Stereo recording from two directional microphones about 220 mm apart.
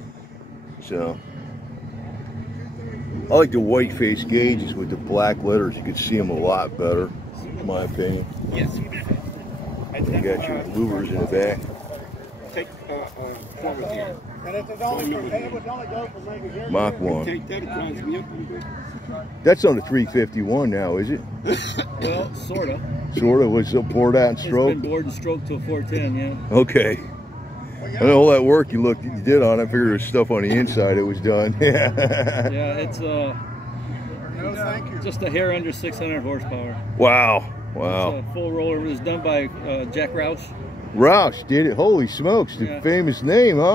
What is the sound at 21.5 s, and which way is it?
Cough, 55° left (ahead or behind).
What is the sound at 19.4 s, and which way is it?
Speech, 15° left (ahead or behind).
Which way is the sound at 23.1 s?
15° left (ahead or behind).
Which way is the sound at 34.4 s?
45° left (ahead or behind).